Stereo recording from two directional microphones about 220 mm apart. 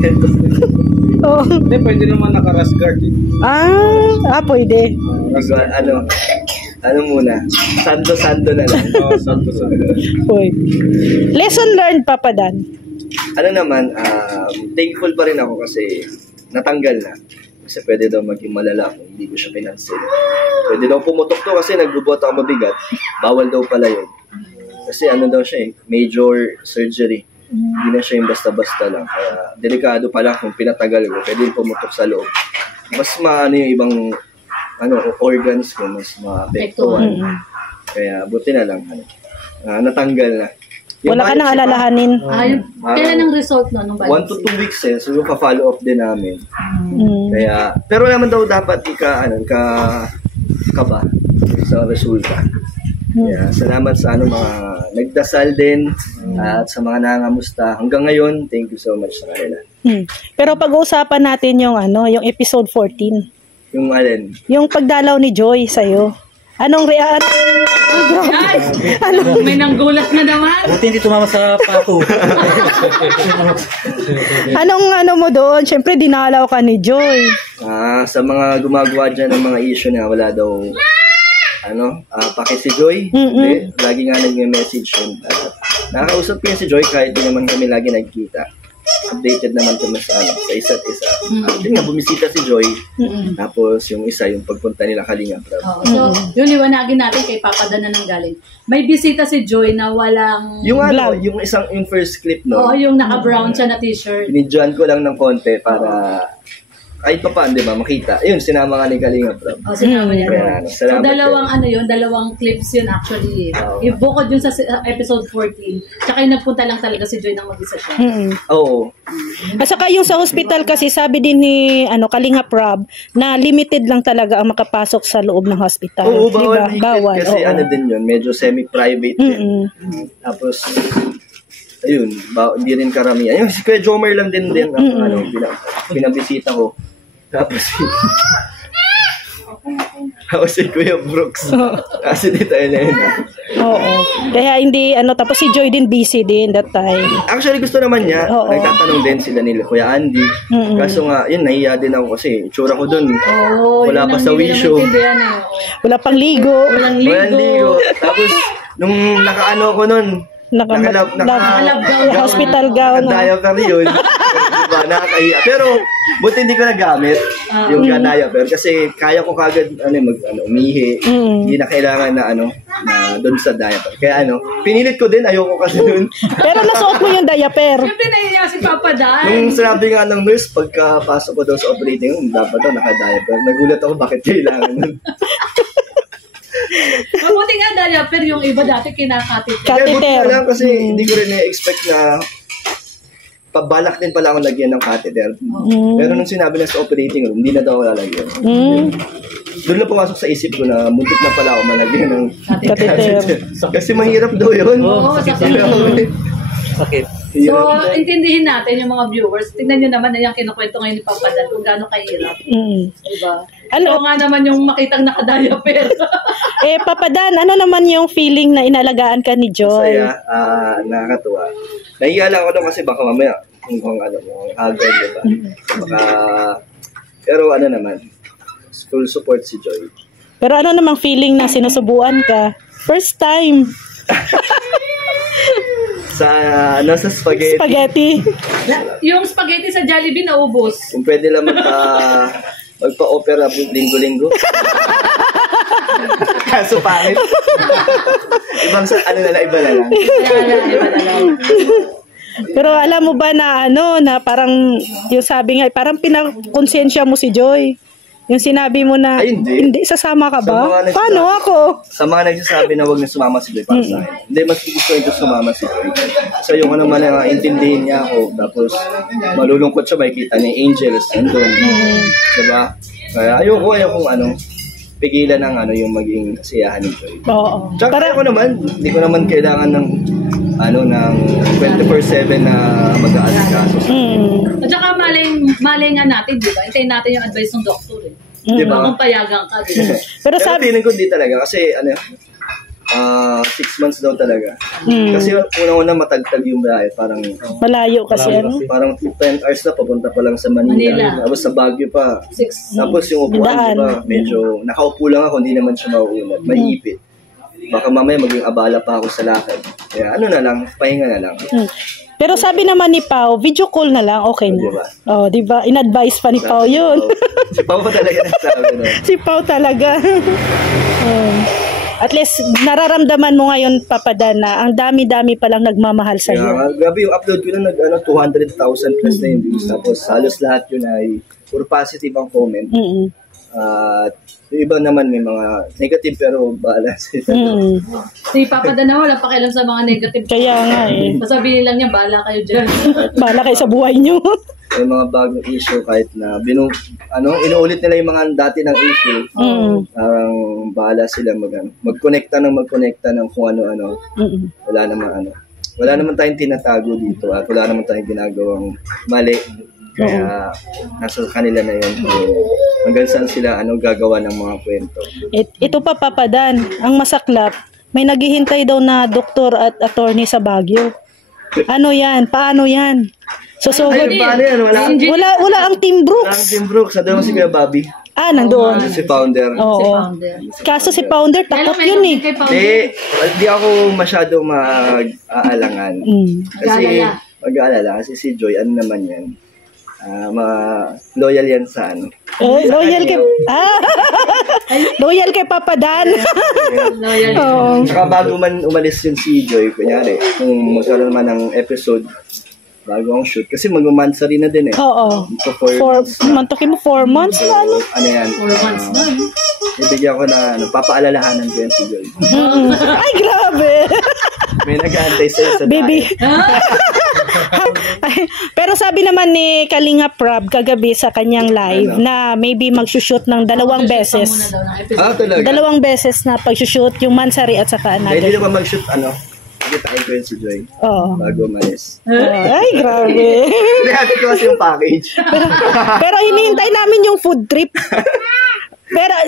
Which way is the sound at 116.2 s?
50° right (ahead or behind).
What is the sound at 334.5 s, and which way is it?
Speech, 15° right (ahead or behind).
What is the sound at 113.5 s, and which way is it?
Speech, 50° right (ahead or behind).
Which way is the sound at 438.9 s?
30° left (ahead or behind).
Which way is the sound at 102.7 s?
50° right (ahead or behind).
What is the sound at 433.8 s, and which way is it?
Speech, 5° right (ahead or behind).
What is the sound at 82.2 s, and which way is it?
A man's voice, 45° right (ahead or behind).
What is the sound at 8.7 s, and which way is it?
A woman's voice, 20° left (ahead or behind).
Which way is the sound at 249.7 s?
30° left (ahead or behind).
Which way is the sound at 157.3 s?
50° right (ahead or behind).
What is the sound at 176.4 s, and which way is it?
Speech, 25° left (ahead or behind).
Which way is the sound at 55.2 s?
10° right (ahead or behind).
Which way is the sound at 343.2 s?
25° left (ahead or behind).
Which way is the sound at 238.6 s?
55° right (ahead or behind).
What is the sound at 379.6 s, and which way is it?
A woman's voice, 20° left (ahead or behind).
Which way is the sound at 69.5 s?
50° right (ahead or behind).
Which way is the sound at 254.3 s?
25° left (ahead or behind).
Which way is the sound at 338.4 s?
55° right (ahead or behind).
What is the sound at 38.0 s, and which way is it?
A man's voice, 10° right (ahead or behind).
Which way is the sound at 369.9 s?
25° left (ahead or behind).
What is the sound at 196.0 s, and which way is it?
Speech, 15° right (ahead or behind).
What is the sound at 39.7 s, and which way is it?
A man's voice, 5° right (ahead or behind).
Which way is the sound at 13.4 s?
10° right (ahead or behind).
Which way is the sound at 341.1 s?
55° right (ahead or behind).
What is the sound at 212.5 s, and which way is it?
A woman's voice, 25° left (ahead or behind).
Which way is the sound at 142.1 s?
Centre (ahead or behind).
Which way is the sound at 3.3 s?
15° left (ahead or behind).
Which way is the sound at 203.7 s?
15° right (ahead or behind).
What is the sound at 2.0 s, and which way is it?
Speech, 55° right (ahead or behind).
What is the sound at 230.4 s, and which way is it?
A woman's voice, 25° left (ahead or behind).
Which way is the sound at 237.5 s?
25° left (ahead or behind).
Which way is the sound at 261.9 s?
5° right (ahead or behind).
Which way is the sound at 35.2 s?
5° right (ahead or behind).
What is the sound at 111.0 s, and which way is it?
Speech, 50° right (ahead or behind).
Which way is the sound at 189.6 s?
25° left (ahead or behind).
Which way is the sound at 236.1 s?
10° right (ahead or behind).